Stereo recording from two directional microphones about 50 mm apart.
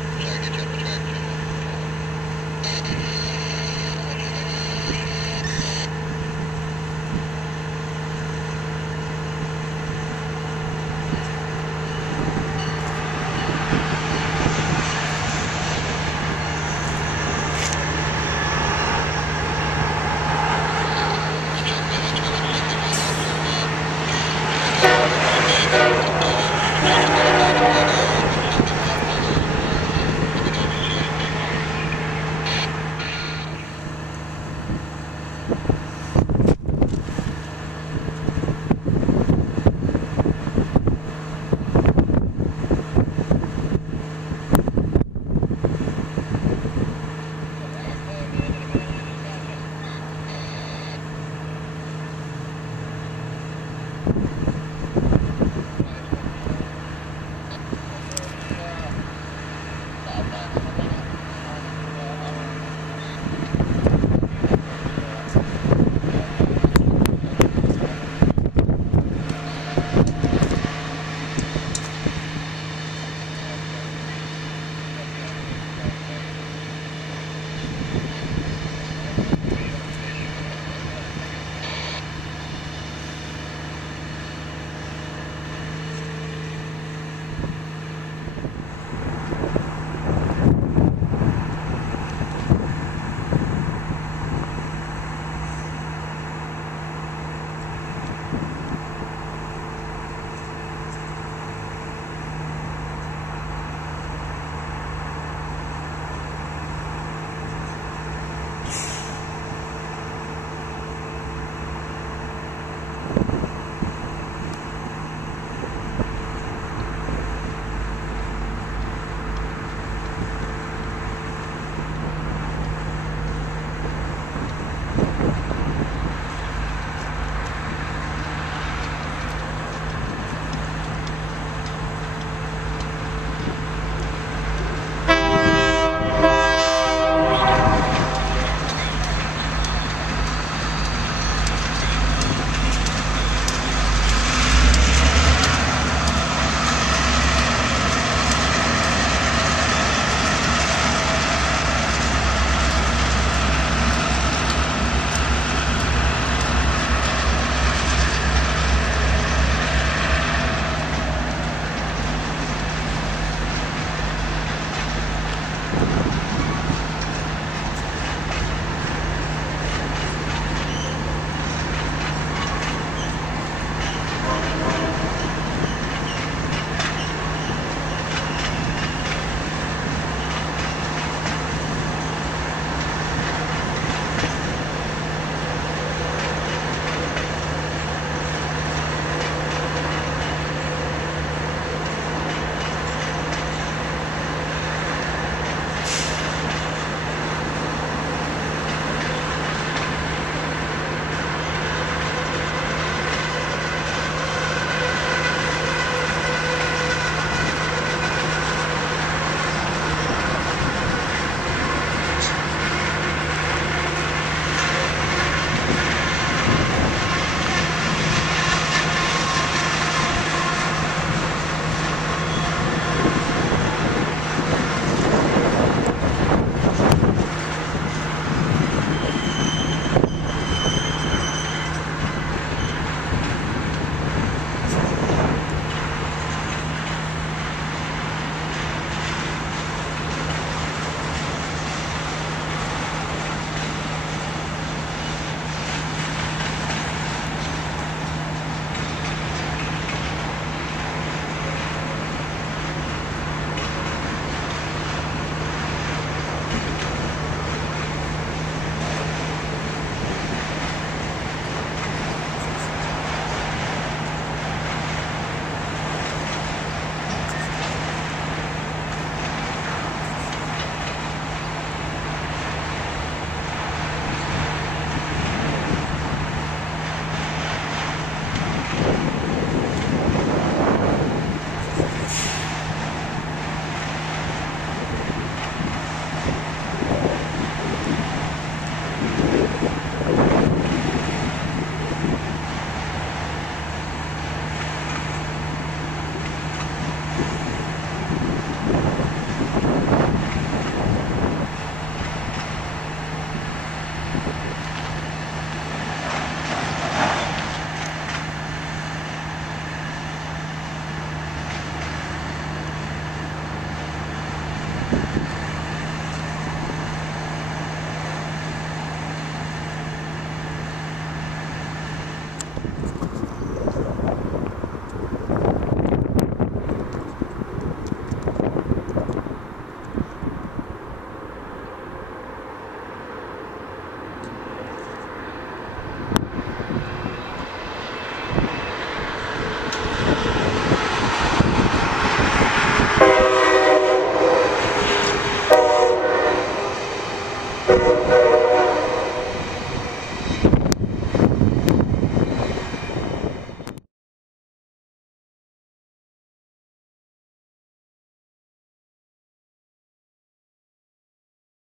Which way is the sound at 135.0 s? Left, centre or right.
Centre.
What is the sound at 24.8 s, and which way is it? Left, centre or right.
Vehicle, centre.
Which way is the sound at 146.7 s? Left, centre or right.
Centre.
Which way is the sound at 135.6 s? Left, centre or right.
Centre.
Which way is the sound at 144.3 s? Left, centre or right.
Centre.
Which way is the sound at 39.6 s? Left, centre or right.
Left.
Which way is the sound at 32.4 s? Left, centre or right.
Right.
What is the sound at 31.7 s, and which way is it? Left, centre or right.
Vehicle, centre.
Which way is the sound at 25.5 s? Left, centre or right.
Right.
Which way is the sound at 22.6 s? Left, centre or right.
Right.